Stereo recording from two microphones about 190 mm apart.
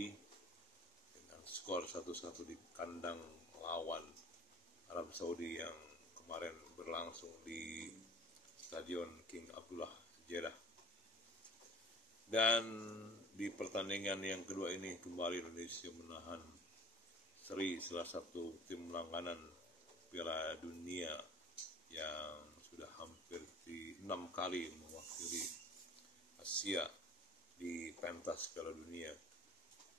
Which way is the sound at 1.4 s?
10° left (ahead or behind).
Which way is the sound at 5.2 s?
30° left (ahead or behind).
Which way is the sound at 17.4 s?
5° left (ahead or behind).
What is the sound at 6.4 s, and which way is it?
Speech, 10° left (ahead or behind).